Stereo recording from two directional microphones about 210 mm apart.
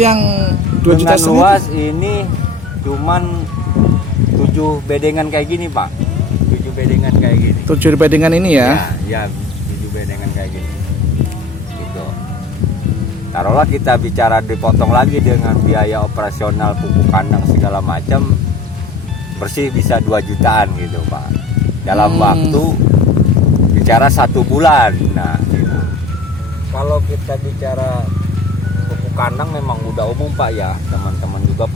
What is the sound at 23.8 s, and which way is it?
Speech, 15° left (ahead or behind).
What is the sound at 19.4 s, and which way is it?
Speech, 15° left (ahead or behind).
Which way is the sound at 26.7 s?
10° left (ahead or behind).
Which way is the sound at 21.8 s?
15° left (ahead or behind).